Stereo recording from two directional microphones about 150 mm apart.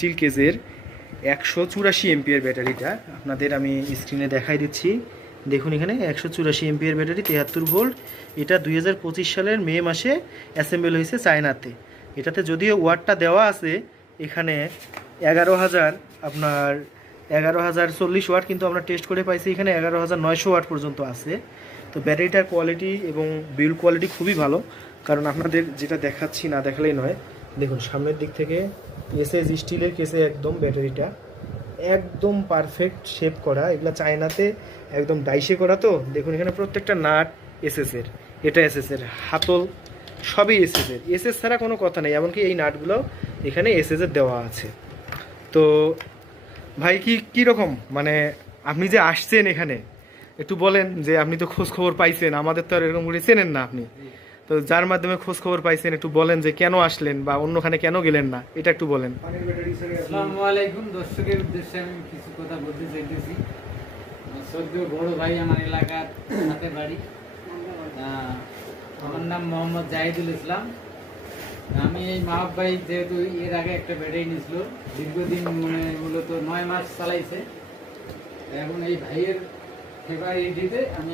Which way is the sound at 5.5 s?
Centre (ahead or behind).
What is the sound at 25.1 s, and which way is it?
Speech, 10° left (ahead or behind).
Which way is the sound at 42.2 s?
10° left (ahead or behind).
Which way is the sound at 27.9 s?
60° right (ahead or behind).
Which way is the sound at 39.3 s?
5° right (ahead or behind).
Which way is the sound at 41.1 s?
15° left (ahead or behind).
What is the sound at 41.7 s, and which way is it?
Speech, 30° left (ahead or behind).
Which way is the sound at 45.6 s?
10° left (ahead or behind).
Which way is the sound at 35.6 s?
5° right (ahead or behind).